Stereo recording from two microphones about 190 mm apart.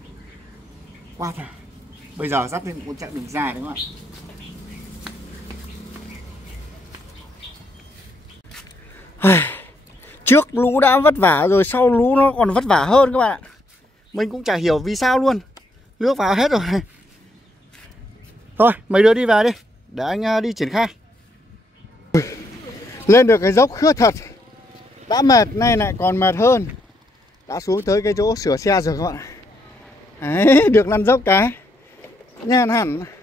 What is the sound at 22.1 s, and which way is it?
Speech, 15° left (ahead or behind).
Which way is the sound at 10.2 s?
10° left (ahead or behind).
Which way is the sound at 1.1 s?
15° right (ahead or behind).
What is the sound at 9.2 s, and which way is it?
Gasp, 10° left (ahead or behind).